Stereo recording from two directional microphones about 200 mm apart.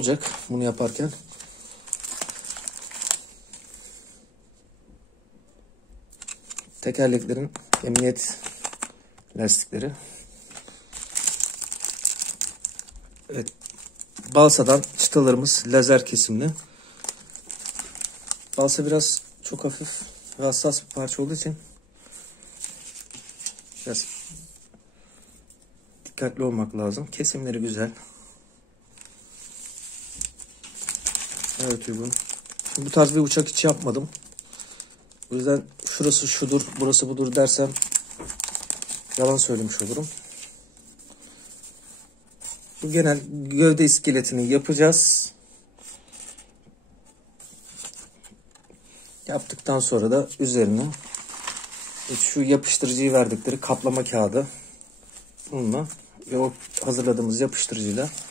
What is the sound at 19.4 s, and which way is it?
Speech, 20° right (ahead or behind).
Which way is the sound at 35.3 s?
20° right (ahead or behind).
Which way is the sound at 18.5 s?
20° right (ahead or behind).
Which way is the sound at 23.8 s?
15° right (ahead or behind).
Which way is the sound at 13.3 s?
30° right (ahead or behind).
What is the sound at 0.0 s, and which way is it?
Speech, 25° right (ahead or behind).